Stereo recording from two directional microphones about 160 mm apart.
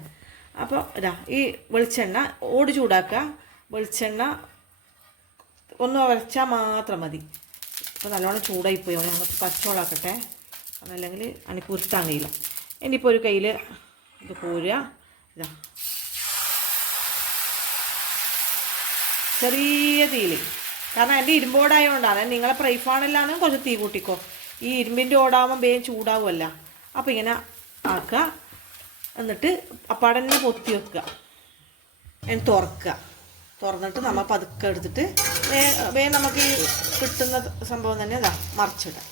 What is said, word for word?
അപ്പോൾ ഇതാ ഈ വെളിച്ചെണ്ണ ഓട് ചൂടാക്കുക, വെളിച്ചെണ്ണ ഒന്ന് ഉരച്ചാൽ മാത്രം മതി. അപ്പോൾ നല്ലോണം ചൂടായിപ്പോയി, ഞങ്ങൾ പച്ചവെള്ളമാക്കട്ടെ, അല്ലെങ്കിൽ അണി കുരുത്താൻ കഴിയില്ല. ഇനിയിപ്പോൾ ഒരു കയ്യിൽ ഇത് കോരുക, ഇതാ ചെറിയ തീയിൽ, കാരണം എൻ്റെ ഇരുമ്പോടായതുകൊണ്ടാണ്. നിങ്ങളെ പ്രൈഫാണെല്ലാന്നും കുറച്ച് തീ കൂട്ടിക്കോ, ഈ ഇരുമ്പിൻ്റെ ഓടാകുമ്പോൾ വേഗം ചൂടാവുമല്ല. അപ്പോൾ ഇങ്ങനെ ആക്കുക, എന്നിട്ട് അപ്പാടന്നെ പൊത്തി വെക്കുക, എന്നിട്ട് തുറക്കുക. തുറന്നിട്ട് നമ്മൾ പതുക്കെ എടുത്തിട്ട് വേഗം നമുക്ക് ഈ കിട്ടുന്ന സംഭവം തന്നെ ഇതാ മറിച്ചിടാം.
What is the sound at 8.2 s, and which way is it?
Speech, 50° right (ahead or behind).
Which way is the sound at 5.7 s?
55° right (ahead or behind).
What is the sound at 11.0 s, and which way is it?
Speech, 40° right (ahead or behind).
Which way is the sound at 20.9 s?
55° right (ahead or behind).